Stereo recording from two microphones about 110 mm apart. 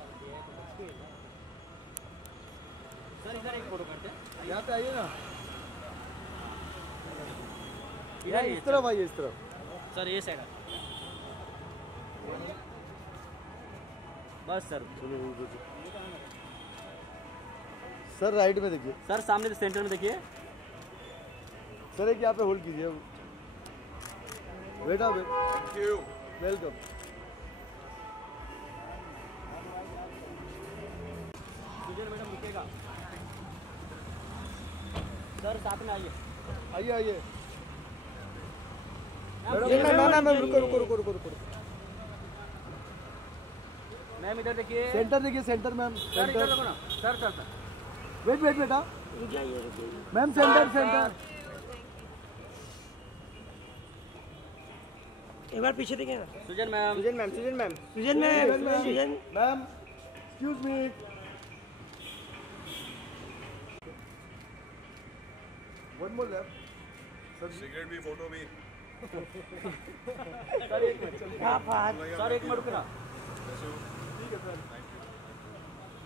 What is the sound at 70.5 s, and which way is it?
A man's voice, 40° right (ahead or behind).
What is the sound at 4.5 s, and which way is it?
A man's voice, 40° right (ahead or behind).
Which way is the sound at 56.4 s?
45° right (ahead or behind).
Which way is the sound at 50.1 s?
45° right (ahead or behind).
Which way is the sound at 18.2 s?
45° left (ahead or behind).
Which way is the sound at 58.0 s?
50° left (ahead or behind).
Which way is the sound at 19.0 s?
40° right (ahead or behind).